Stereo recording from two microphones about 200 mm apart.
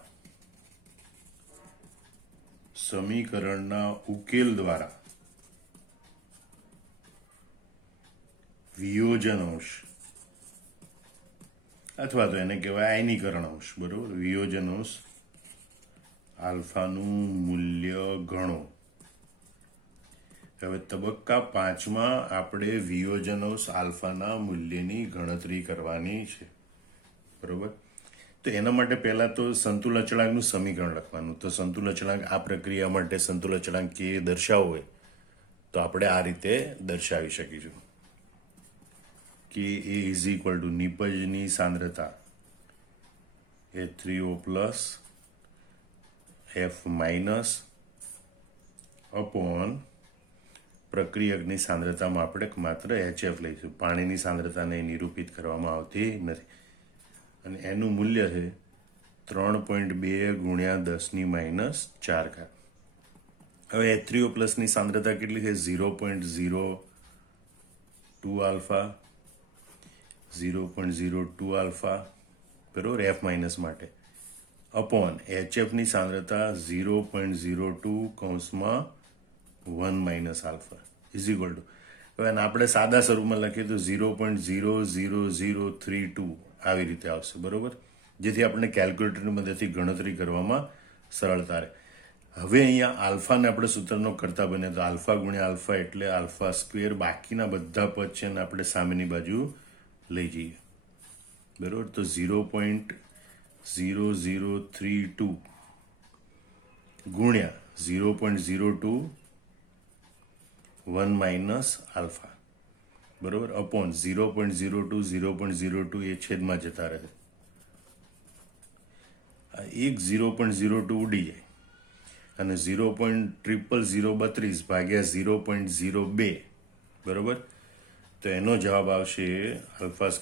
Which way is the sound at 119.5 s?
50° right (ahead or behind).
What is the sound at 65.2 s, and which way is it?
Speech, 55° right (ahead or behind).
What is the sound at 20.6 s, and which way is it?
Speech, 55° right (ahead or behind).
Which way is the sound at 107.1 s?
50° right (ahead or behind).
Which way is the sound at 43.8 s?
55° right (ahead or behind).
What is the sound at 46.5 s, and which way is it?
Speech, 55° right (ahead or behind).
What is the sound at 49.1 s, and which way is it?
Speech, 60° right (ahead or behind).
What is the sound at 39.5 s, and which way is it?
Speech, 55° right (ahead or behind).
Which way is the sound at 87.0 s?
55° right (ahead or behind).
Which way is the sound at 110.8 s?
55° right (ahead or behind).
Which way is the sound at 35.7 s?
50° right (ahead or behind).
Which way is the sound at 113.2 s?
50° right (ahead or behind).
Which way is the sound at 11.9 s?
55° right (ahead or behind).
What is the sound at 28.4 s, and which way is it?
Speech, 55° right (ahead or behind).